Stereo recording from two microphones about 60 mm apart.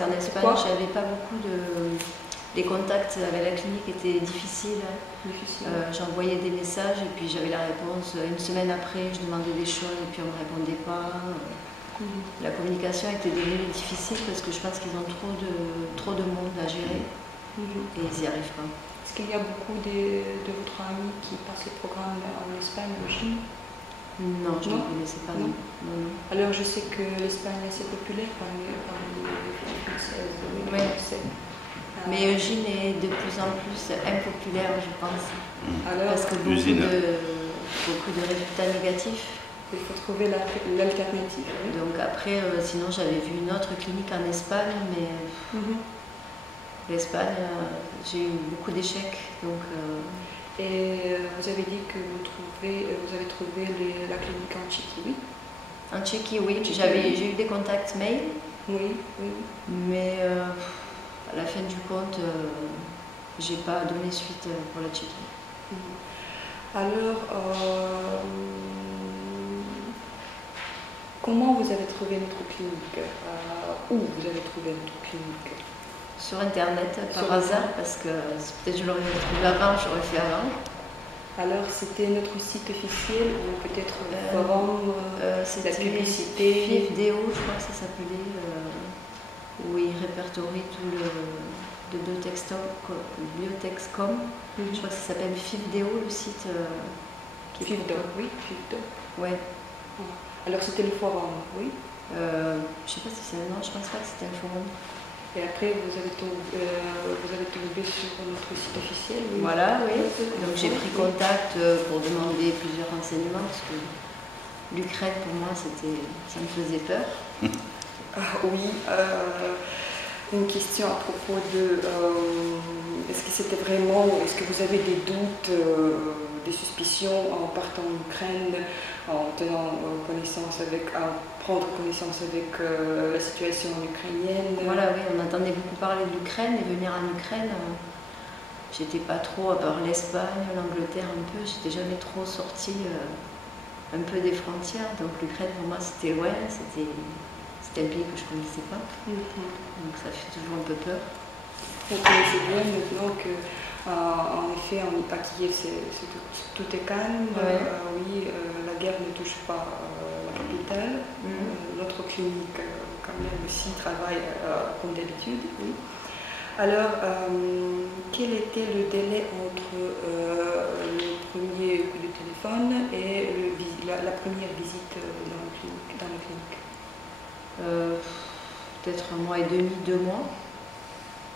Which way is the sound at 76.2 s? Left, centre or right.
Centre.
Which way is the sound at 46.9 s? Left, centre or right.
Centre.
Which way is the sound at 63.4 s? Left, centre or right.
Centre.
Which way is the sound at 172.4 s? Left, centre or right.
Right.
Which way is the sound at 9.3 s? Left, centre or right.
Centre.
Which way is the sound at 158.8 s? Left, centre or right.
Right.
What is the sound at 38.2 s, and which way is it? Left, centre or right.
Speech, centre.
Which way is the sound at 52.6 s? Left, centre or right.
Right.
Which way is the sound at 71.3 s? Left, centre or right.
Right.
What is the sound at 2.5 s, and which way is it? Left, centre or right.
A woman's voice, centre.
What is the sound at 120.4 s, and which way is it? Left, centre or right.
A woman's voice, right.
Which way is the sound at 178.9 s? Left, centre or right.
Centre.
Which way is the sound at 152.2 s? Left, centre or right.
Right.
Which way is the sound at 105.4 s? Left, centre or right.
Right.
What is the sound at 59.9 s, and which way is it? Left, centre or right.
A woman's voice, centre.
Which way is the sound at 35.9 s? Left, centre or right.
Right.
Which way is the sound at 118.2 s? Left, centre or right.
Right.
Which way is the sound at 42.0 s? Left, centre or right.
Centre.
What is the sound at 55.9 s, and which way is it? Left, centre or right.
A woman's voice, centre.